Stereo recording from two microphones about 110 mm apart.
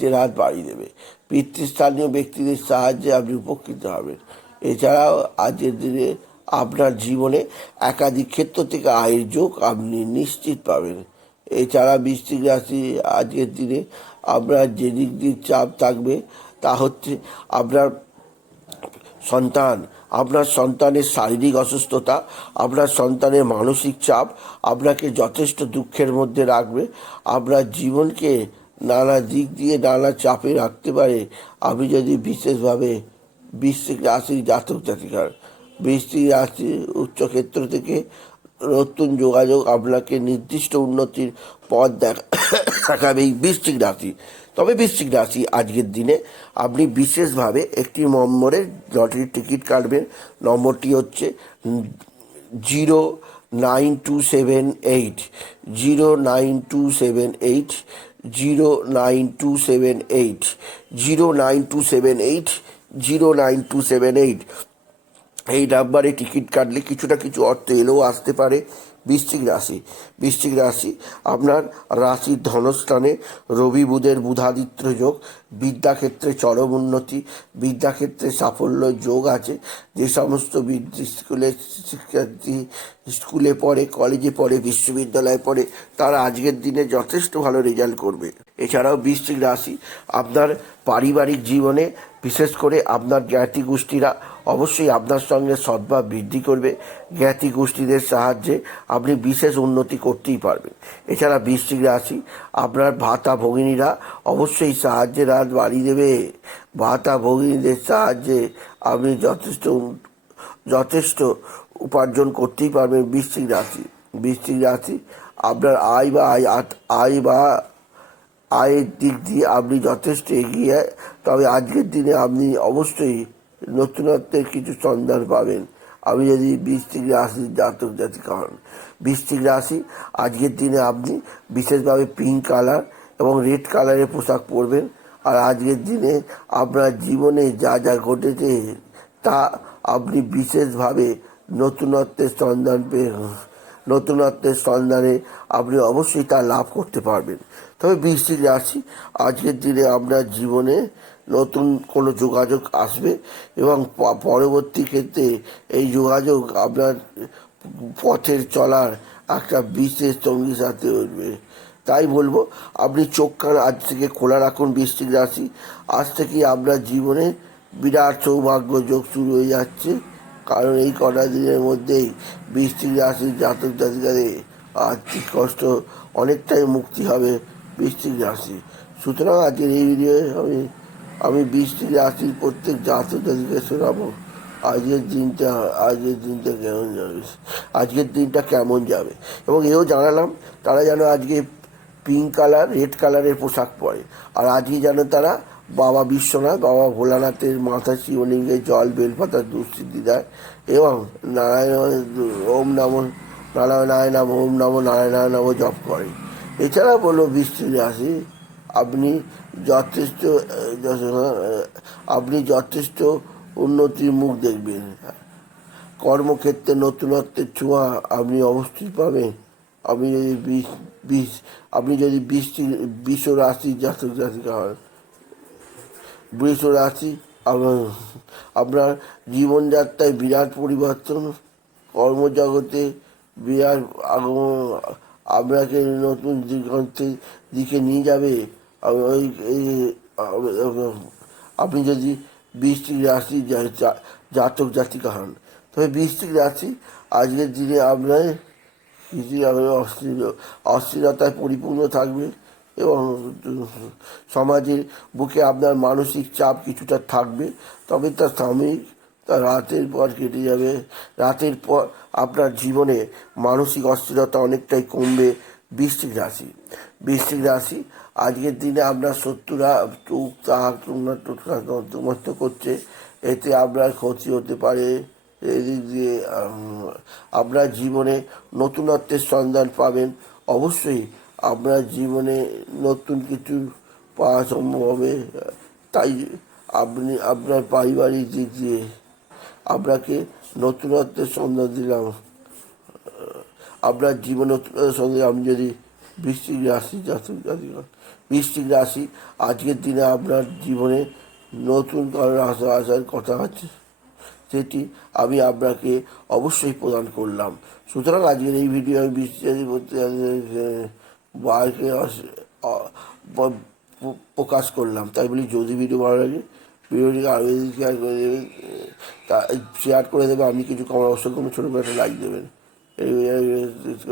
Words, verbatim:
স্বাস্থ্যের হাত বাড়িয়ে দেবে। পিতৃস্থানীয় ব্যক্তিদের সাহায্যে আপনি উপকৃত হবেন। এছাড়াও আজকের দিনে আপনার জীবনে একাধিক ক্ষেত্র থেকে আয়ের যোগ আপনি নিশ্চিত পাবেন। এছাড়া বৃশ্চিক রাশি আজকের দিনে আপনার যে দিক দিয়ে চাপ থাকবে তা হচ্ছে আপনার সন্তান, আপনার সন্তানের শারীরিক অসুস্থতা, আপনার সন্তানের মানসিক চাপ আপনাকে যথেষ্ট দুঃখের মধ্যে রাখবে। আপনার জীবনকে নানা দিক দিয়ে নানা চাপে রাখতে পারে আপনি যদি বিশেষভাবে বৃশ্চিক রাশির জাতক জাতিকার। বৃশ্চিক রাশির উচ্চক্ষেত্র থেকে নতুন যোগাযোগ আপনাকে নির্দিষ্ট উন্নতির পথ দেখাবে এই বৃশ্চিক রাশি। তবে বৃশ্চিক রাশি আজকের দিনে আপনি বিশেষভাবে একটি নম্বরের লটারির টিকিট কাটবেন। নম্বরটি হচ্ছে zero nine two seven eight zero nine two seven eight zero nine two seven eight zero nine two seven eight zero nine two seven eight এই নাম্বারে টিকিট কাটলে কিছুটা কিছু অর্থ এলেও আসতে পারে। বৃশ্চিক রাশি বৃশ্চিক রাশি আপনার রাশির ধনস্থানে রবি বুধের বুধাদিত্য যোগ, বিদ্যাক্ষেত্রে চরম উন্নতি, বিদ্যাক্ষেত্রে সাফল্য যোগ আছে। যে সমস্ত স্কুলের শিক্ষার্থী স্কুলে পড়ে, কলেজে পড়ে, বিশ্ববিদ্যালয়ে পড়ে তারা আজকের দিনে যথেষ্ট ভালো রেজাল্ট করবে। এছাড়াও বৃশ্চিক রাশি আপনার পারিবারিক জীবনে বিশেষ করে আপনার জ্ঞাতি গোষ্ঠীরা অবশ্যই আপনার সঙ্গে সদ্ভাব বৃদ্ধি করবে। জ্ঞাতি গোষ্ঠীদের সাহায্যে আপনি বিশেষ উন্নতি করতেই পারবেন। এছাড়া বৃশ্চিক রাশি আপনার ভাতা ভগিনীরা অবশ্যই সাহায্যের হাত বাড়িয়ে দেবে। ভাতা ভগিনীদের সাহায্যে আপনি যথেষ্ট যথেষ্ট উপার্জন করতেই পারবেন। বৃশ্চিক রাশি বৃশ্চিক রাশি আপনার আয় বা আয় আয় বা আয়ের দিক দিয়ে আপনি যথেষ্ট এগিয়ে। তবে আজকের দিনে আপনি অবশ্যই নতুনত্বের কিছু সন্ধান পাবেন আপনি যদি বৃশ্চিক রাশির জাতক জাতিকা হন। বৃশ্চিক রাশি আজকের দিনে আপনি বিশেষভাবে পিঙ্ক কালার এবং রেড কালারের পোশাক পরবেন। আর আজকের দিনে আপনার জীবনে যা যা ঘটেছে তা আপনি বিশেষভাবে নতুনত্বের সন্ধান পেয়ে নতুনত্বের সন্ধানে আপনি অবশ্যই তা লাভ করতে পারবেন। তবে বৃশ্চিক রাশি আজকের দিনে আপনার জীবনে নতুন কোনো যোগাযোগ আসবে এবং পরবর্তী ক্ষেত্রে এই যোগাযোগ আপনার পথের চলার একটা বিশেষ সঙ্গী সাথে উঠবে। তাই বলবো আপনি চোখ কান আজ থেকে খোলা রাখুন। বৃশ্চিক রাশি আজ থেকেই আপনার জীবনে বিরাট সৌভাগ্য যোগ শুরু হয়ে যাচ্ছে, কারণ এই কটা দিনের মধ্যেই বৃশ্চিক রাশির জাতক জাতিকাদের আর্থিক কষ্ট অনেকটাই মুক্তি হবে। বৃশ্চিক রাশি সুতরাং আজকের এই ভিডিওয়ে আমি আমি বিশ থেকে আশির প্রত্যেক জাতক জাতিকে শোনাবো আজকের দিনটা আজকের দিনটা কেমন যাবে আজকের দিনটা কেমন যাবে এবং এও জানালাম তারা যেন আজকে পিঙ্ক কালার রেড কালারের পোশাক পরে, আর আজকে যেন তারা বাবা বিশ্বনাথ বাবা ভোলানাথের মাথা শিবলিঙ্গে জল বেলপাতা দুঃসিদ্ধি দেয় এবং নারায়ণ ওম নমো নারায়ণায় নাম ওম নমো নারায়ণায় নাম জপ করে। এছাড়া বলবো বৃষ্টি রাশি আপনি যথেষ্ট আপনি যথেষ্ট উন্নতির মুখ দেখবেন, কর্মক্ষেত্রে নতুনত্বের ছোঁয়া আপনি অবশ্যই পাবেন। আপনি যদি বিশ বিশ আপনি যদি বৃষ্টি বিশ্ব রাশির জাতক জাতিকা হন, বৃষ রাশি আপনার জীবনযাত্রায় বিরাট পরিবর্তন, কর্মজগতে বিরাট আগমন আপনাকে নতুন দিগন্তের দিকে নিয়ে যাবে। আপনি যদি বৃশ্চিক রাশি জাতক জাতিকা হন, তবে বৃশ্চিক রাশি আজকের দিনে আপনার কিছু অস্থির অস্থিরতায় পরিপূর্ণ থাকবে এবং সমাজের বুকে আপনার মানসিক চাপ কিছুটা থাকবে, তবে তার সাময়িক তা রাতের পর কেটে যাবে। রাতের পর আপনার জীবনে মানসিক অস্থিরতা অনেকটাই কমবে। বৃশ্চিক রাশি বৃশ্চিক রাশি আজকের দিনে আপনার শত্রুরা টুক তাক টুকনা টুকনা নষ্ট করছে, এতে আপনার ক্ষতি হতে পারে। এদিক দিয়ে আপনার জীবনে নতুনত্বের সন্ধান পাবেন। অবশ্যই আপনার জীবনে নতুন কিছু পাওয়া সম্ভব হবে, তাই আপনি আপনার পারিবারিক দিক দিয়ে আপনাকে নতুনত্বের সন্ধান দিলাম। আপনার জীবন নতুনত্বের সন্ধান আপনি যদি বৃশ্চিক রাশি জাতক জাতিকা বৃশ্চিক রাশি আজকের দিনে আপনার জীবনে নতুন কারণ আসা আসার কথা আছে, সেটি আমি আপনাকে অবশ্যই প্রদান করলাম। সুতরাং আজকের এই ভিডিও আমি বৃষ্টি বলতে বাইকে প্রকাশ করলাম। তাই বলি যদি ভিডিও ভালো লাগে ভিডিওটিকে আরও শেয়ার করে দেবেন, তা শেয়ার করে দেবে। আপনি কিছু কমার অবশ্যই কোনো ছোটো করে একটা লাইক দেবেন। এই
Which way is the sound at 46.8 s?
10° right (ahead or behind).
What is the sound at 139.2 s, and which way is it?
Speech, 30° right (ahead or behind).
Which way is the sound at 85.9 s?
10° right (ahead or behind).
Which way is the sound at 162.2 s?
40° right (ahead or behind).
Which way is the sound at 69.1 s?
60° right (ahead or behind).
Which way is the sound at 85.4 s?
30° right (ahead or behind).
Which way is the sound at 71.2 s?
40° right (ahead or behind).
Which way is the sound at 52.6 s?
5° right (ahead or behind).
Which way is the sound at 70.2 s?
75° right (ahead or behind).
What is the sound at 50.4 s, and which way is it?
Speech, 5° right (ahead or behind).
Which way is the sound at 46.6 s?
Centre (ahead or behind).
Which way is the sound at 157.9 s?
40° right (ahead or behind).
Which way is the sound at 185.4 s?
40° right (ahead or behind).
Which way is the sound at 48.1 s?
10° right (ahead or behind).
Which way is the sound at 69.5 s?
55° right (ahead or behind).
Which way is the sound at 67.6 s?
30° right (ahead or behind).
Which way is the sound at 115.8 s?
25° right (ahead or behind).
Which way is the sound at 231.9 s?
40° right (ahead or behind).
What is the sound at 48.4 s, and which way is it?
Speech, 20° right (ahead or behind).